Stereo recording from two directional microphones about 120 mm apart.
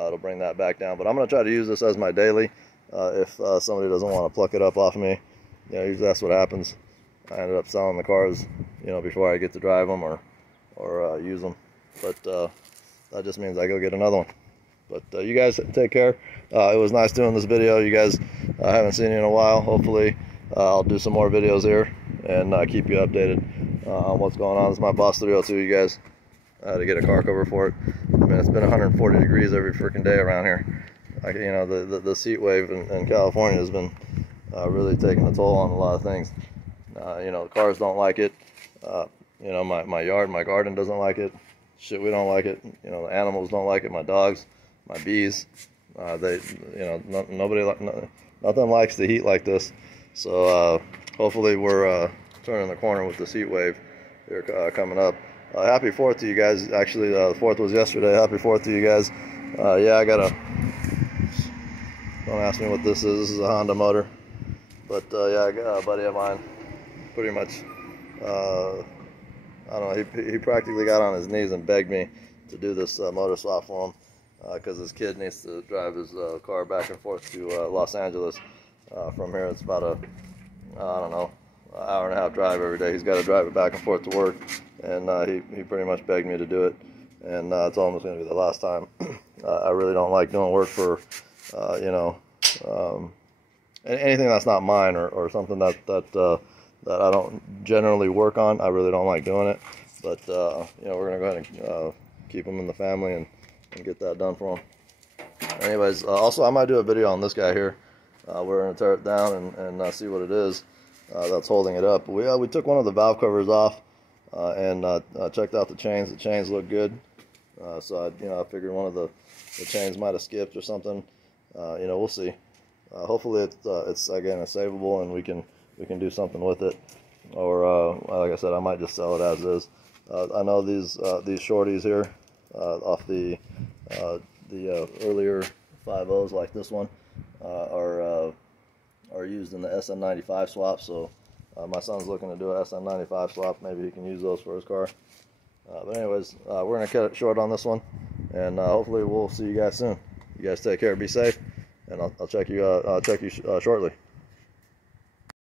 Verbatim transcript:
it'll bring that back down. But I'm going to try to use this as my daily. Uh, if uh, somebody doesn't want to pluck it up off of me, you know, usually that's what happens. I ended up selling the cars, you know, before I get to drive them or or uh, use them. But uh, that just means I go get another one. But uh, you guys take care. Uh, it was nice doing this video. You guys uh, haven't seen you in a while. Hopefully uh, I'll do some more videos here and uh, keep you updated uh, on what's going on. This is my Boss three oh two, you guys. I had to get a car cover for it. I mean, it's been one hundred forty degrees every freaking day around here. Like, you know, the, the, this heat wave in, in California has been uh, really taking a toll on a lot of things. Uh, you know, the cars don't like it. Uh, you know, my, my yard, my garden doesn't like it. Shit, we don't like it. You know, the animals don't like it. My dogs, my bees, uh, they, you know, no, nobody, no, nothing likes the heat like this. So uh, hopefully we're uh, turning the corner with this heat wave here uh, coming up. Uh, happy fourth to you guys. Actually, uh, the fourth was yesterday. Happy fourth to you guys. Uh, yeah, I got a, don't ask me what this is. This is a Honda motor. But uh, yeah, I got a buddy of mine, pretty much, uh, I don't know, he, he practically got on his knees and begged me to do this uh, motor swap for him because uh, his kid needs to drive his uh, car back and forth to uh, Los Angeles uh, from here. It's about a, uh, I don't know, an hour and a half drive every day. He's got to drive it back and forth to work, and uh, he, he pretty much begged me to do it, and uh, I told him it's going to be the last time. uh, I really don't like doing work for, uh, you know, um, anything that's not mine or, or something that, that, uh, that I don't generally work on. I really don't like doing it, but uh, you know, we're gonna go ahead and uh, keep them in the family and, and get that done for them. Anyways, uh, also I might do a video on this guy here. Uh, we're gonna tear it down and, and uh, see what it is uh, that's holding it up. We uh, we took one of the valve covers off uh, and uh, uh, checked out the chains. The chains look good, uh, so I you know I figured one of the, the chains might have skipped or something. Uh, you know, we'll see. Uh, hopefully it's uh, it's again it's savable and we can. we can do something with it, or uh, like I said, I might just sell it as is. Uh, I know these uh, these shorties here uh, off the uh, the uh, earlier five ohs like this one uh, are uh, are used in the S M ninety-five swap. So uh, my son's looking to do an S M ninety-five swap. Maybe he can use those for his car. Uh, but anyways, uh, we're gonna cut it short on this one, and uh, hopefully we'll see you guys soon. You guys take care, be safe, and I'll, I'll check you uh, I'll check you sh uh, shortly.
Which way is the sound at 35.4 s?
25° left (ahead or behind).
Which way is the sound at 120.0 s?
10° left (ahead or behind).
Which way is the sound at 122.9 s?
30° left (ahead or behind).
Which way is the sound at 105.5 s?
10° right (ahead or behind).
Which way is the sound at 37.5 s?
15° left (ahead or behind).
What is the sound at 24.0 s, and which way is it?
Speech, 40° left (ahead or behind).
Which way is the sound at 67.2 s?
5° left (ahead or behind).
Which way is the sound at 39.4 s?
5° right (ahead or behind).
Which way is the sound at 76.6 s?
Centre (ahead or behind).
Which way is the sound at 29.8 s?
15° right (ahead or behind).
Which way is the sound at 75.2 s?
15° left (ahead or behind).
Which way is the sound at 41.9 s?
45° left (ahead or behind).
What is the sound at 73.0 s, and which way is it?
Speech, 35° left (ahead or behind).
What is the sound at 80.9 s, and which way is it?
Speech, centre (ahead or behind).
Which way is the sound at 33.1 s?
30° left (ahead or behind).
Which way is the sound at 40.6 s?
15° left (ahead or behind).